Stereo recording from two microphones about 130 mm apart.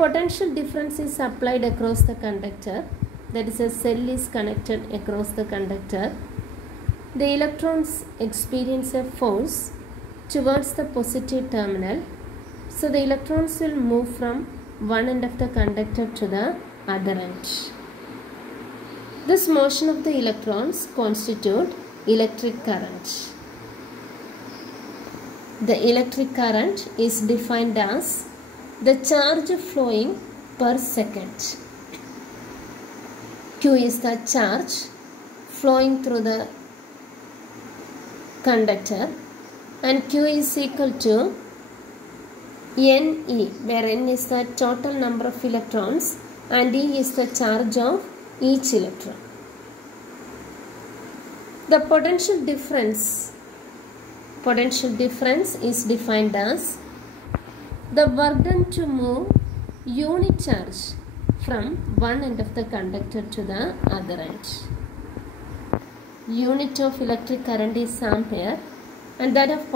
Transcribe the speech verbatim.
Potential difference is applied across the conductor. That is, a cell is connected across the conductor. The electrons experience a force towards the positive terminal. So the electrons will move from one end of the conductor to the other end. This motion of the electrons constitute electric current. The electric current is defined as the charge flowing per second. Q is the charge flowing through the conductor, and Q is equal to N E, where N is the total number of electrons and E is the charge of each electron. The potential difference potential difference is defined as the work done to move unit charge from one end of the conductor to the other end. Unit of electric current is ampere, and that of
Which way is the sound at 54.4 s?
50° left (ahead or behind).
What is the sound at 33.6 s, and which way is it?
A woman's voice, 45° left (ahead or behind).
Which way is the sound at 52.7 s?
50° left (ahead or behind).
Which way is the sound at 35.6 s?
45° left (ahead or behind).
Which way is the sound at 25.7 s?
45° left (ahead or behind).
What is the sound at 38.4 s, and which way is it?
A woman's voice, 45° left (ahead or behind).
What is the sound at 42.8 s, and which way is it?
A woman's voice, 55° left (ahead or behind).